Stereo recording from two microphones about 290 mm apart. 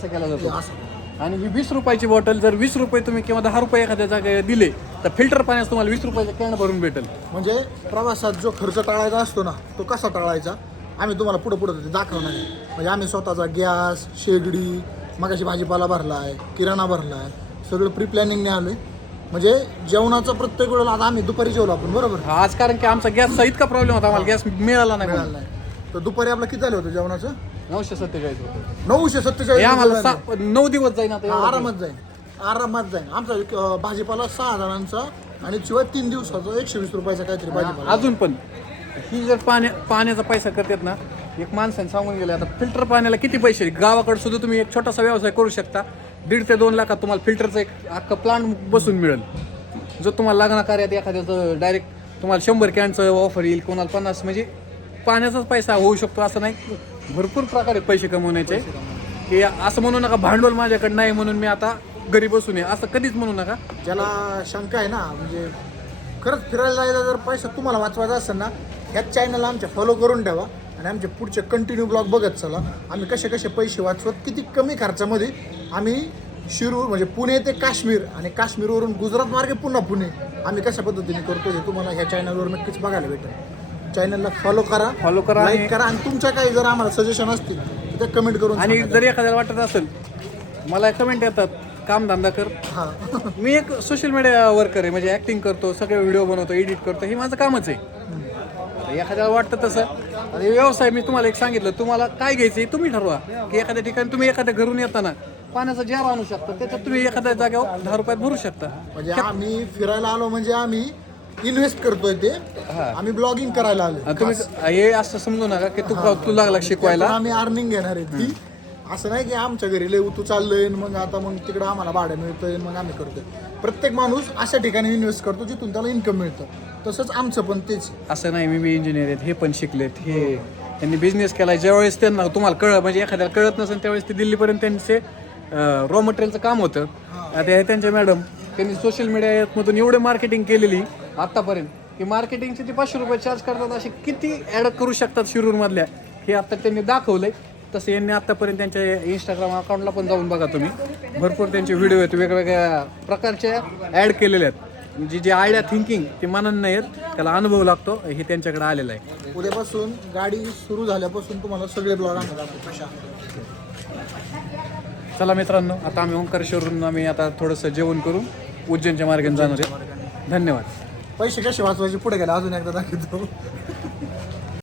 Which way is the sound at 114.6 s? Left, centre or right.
Centre.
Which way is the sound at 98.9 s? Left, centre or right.
Centre.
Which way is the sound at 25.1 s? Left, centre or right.
Centre.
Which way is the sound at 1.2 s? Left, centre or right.
Centre.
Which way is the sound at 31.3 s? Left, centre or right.
Centre.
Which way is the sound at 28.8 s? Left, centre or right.
Centre.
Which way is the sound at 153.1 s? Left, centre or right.
Centre.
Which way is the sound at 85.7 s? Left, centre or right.
Centre.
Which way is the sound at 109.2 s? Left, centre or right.
Centre.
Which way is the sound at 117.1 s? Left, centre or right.
Centre.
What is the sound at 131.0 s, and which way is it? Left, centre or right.
A man's voice, centre.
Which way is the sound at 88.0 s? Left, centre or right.
Centre.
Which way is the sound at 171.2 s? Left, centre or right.
Centre.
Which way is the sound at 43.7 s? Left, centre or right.
Centre.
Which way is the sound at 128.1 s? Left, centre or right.
Centre.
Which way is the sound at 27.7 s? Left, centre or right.
Centre.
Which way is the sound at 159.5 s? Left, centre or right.
Centre.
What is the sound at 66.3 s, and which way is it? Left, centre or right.
A man's voice, centre.